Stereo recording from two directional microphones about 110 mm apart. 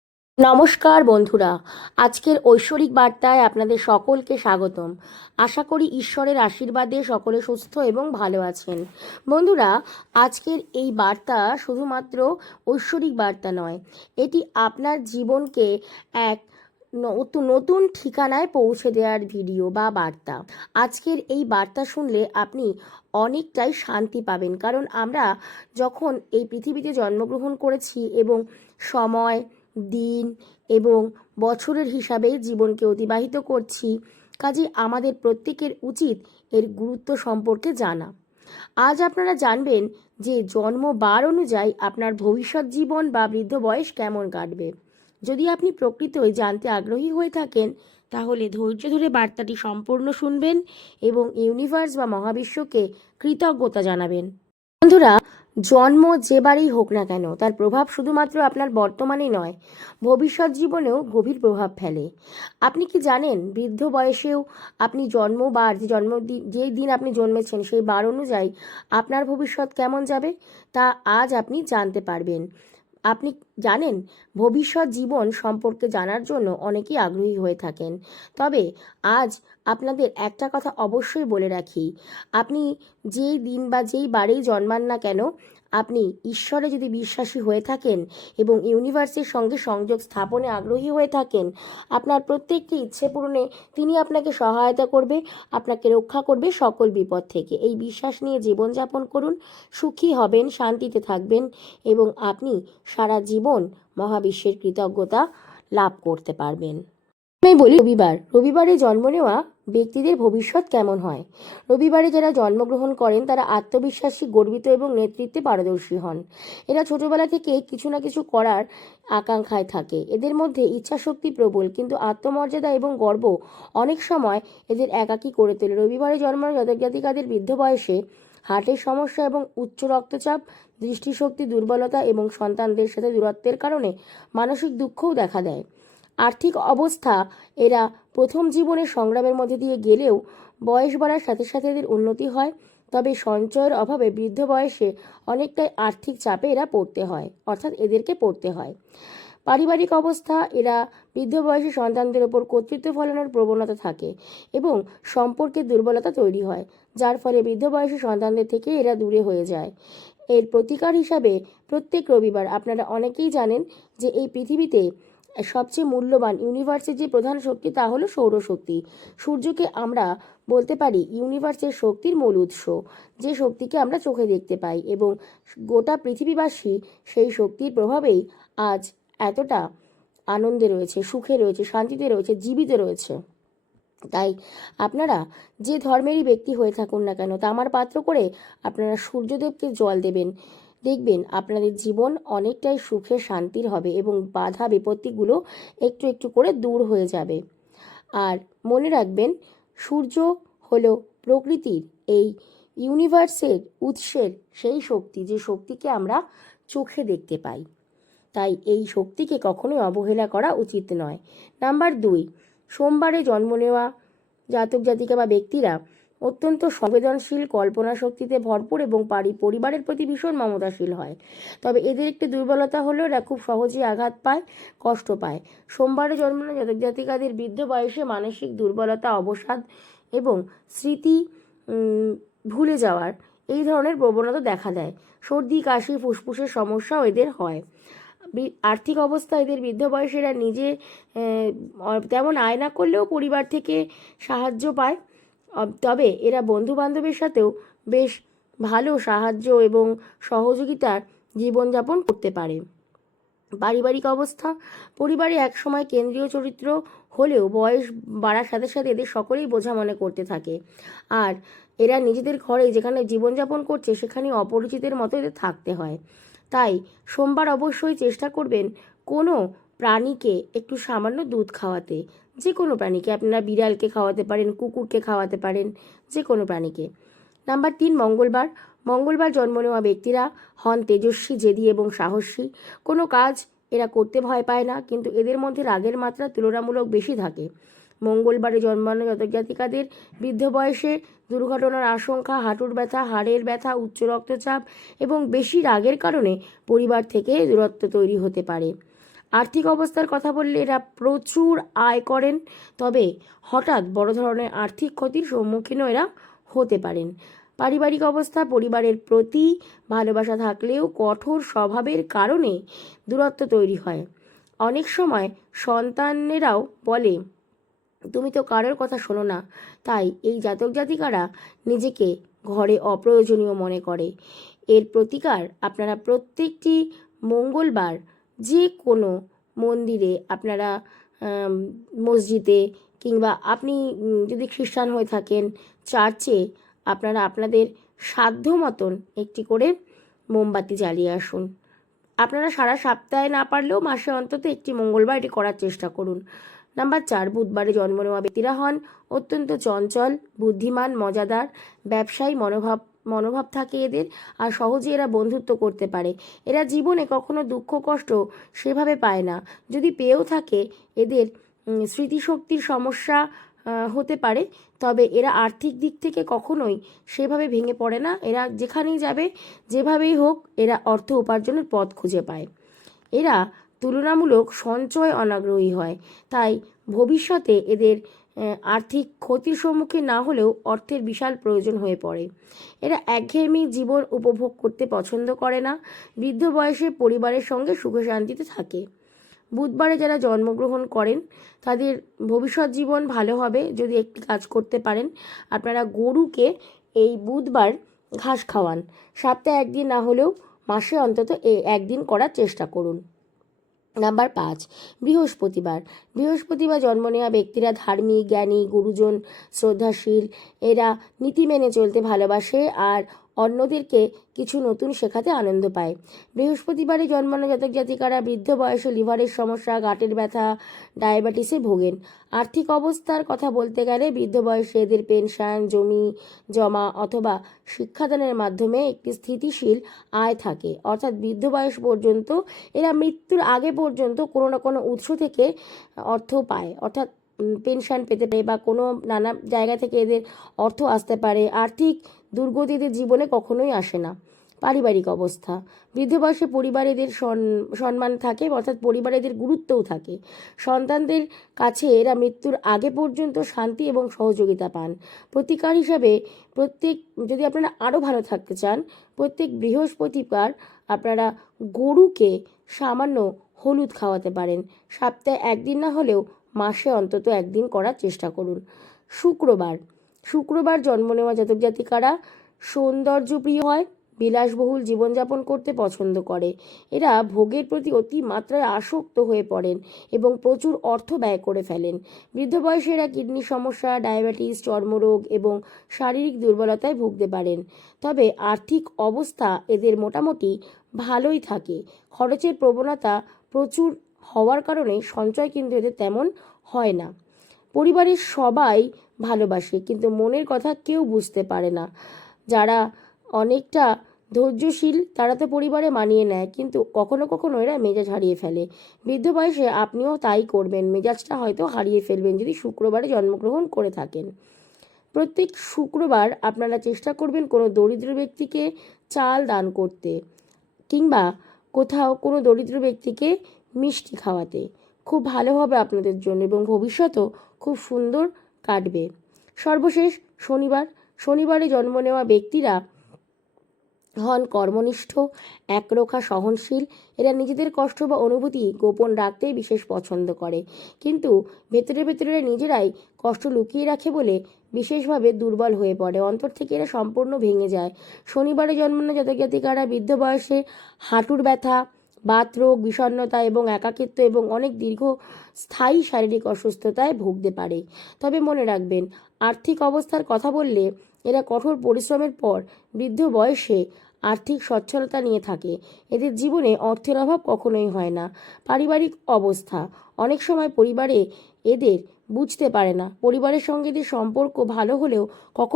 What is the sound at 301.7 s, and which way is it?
Speech, 35° left (ahead or behind).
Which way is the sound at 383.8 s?
25° left (ahead or behind).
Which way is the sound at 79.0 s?
45° left (ahead or behind).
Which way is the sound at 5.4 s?
45° left (ahead or behind).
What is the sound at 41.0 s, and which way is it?
A woman's voice, 40° left (ahead or behind).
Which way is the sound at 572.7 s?
40° left (ahead or behind).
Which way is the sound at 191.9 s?
25° left (ahead or behind).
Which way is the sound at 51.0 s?
40° left (ahead or behind).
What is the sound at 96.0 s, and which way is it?
A woman's voice, 35° left (ahead or behind).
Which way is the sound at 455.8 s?
30° left (ahead or behind).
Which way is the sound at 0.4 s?
45° left (ahead or behind).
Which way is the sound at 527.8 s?
25° left (ahead or behind).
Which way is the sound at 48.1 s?
60° left (ahead or behind).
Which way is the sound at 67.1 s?
20° left (ahead or behind).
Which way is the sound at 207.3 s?
35° left (ahead or behind).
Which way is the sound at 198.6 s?
25° left (ahead or behind).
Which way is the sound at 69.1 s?
25° left (ahead or behind).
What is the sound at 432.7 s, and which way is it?
A woman's voice, 35° left (ahead or behind).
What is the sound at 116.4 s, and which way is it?
Speech, 35° left (ahead or behind).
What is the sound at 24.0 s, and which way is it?
A woman's voice, 35° left (ahead or behind).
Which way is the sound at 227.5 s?
10° left (ahead or behind).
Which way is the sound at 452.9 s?
25° left (ahead or behind).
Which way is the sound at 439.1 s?
35° left (ahead or behind).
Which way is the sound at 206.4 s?
15° left (ahead or behind).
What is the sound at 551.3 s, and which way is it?
Speech, 35° left (ahead or behind).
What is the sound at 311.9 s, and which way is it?
A woman's voice, 30° left (ahead or behind).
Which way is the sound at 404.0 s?
40° left (ahead or behind).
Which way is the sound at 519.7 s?
25° left (ahead or behind).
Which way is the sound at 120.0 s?
35° left (ahead or behind).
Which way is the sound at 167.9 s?
25° left (ahead or behind).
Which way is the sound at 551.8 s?
40° left (ahead or behind).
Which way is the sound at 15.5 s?
35° left (ahead or behind).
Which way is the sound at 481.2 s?
35° left (ahead or behind).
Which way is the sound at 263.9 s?
20° left (ahead or behind).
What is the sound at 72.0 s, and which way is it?
A woman's voice, 30° left (ahead or behind).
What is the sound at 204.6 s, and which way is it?
Speech, 40° left (ahead or behind).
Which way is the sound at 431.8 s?
25° left (ahead or behind).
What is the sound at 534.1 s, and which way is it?
Speech, 35° left (ahead or behind).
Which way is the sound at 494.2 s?
35° left (ahead or behind).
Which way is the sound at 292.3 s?
30° left (ahead or behind).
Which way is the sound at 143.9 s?
30° left (ahead or behind).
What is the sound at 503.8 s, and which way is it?
Speech, 35° left (ahead or behind).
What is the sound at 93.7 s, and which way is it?
A woman's voice, 35° left (ahead or behind).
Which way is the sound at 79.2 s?
30° left (ahead or behind).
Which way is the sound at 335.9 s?
30° left (ahead or behind).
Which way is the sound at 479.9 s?
30° left (ahead or behind).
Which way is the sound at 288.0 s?
20° left (ahead or behind).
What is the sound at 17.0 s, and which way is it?
Speech, 30° left (ahead or behind).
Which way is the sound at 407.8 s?
35° left (ahead or behind).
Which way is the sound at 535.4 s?
45° left (ahead or behind).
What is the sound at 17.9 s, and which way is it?
Speech, 30° left (ahead or behind).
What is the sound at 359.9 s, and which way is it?
A woman's voice, 25° left (ahead or behind).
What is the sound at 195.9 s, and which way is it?
A woman's voice, 20° left (ahead or behind).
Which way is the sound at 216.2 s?
20° left (ahead or behind).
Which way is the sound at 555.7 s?
40° left (ahead or behind).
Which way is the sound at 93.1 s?
15° left (ahead or behind).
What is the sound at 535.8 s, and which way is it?
Speech, 30° left (ahead or behind).